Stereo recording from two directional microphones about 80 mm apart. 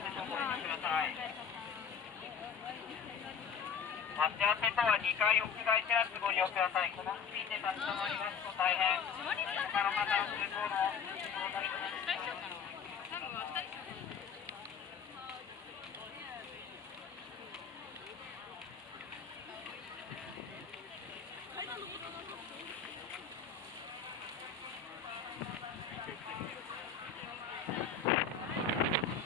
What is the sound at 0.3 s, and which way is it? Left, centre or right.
Vehicle, left.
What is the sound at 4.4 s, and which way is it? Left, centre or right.
Speech, centre.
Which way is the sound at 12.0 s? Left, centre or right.
Centre.